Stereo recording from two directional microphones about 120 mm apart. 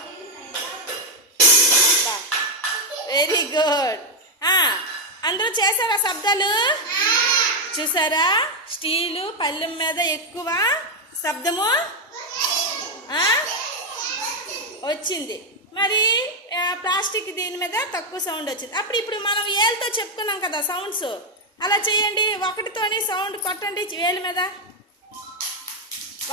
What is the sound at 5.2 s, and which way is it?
A woman's voice, 40° left (ahead or behind).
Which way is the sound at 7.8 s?
40° left (ahead or behind).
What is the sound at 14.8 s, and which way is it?
A woman's voice, 35° left (ahead or behind).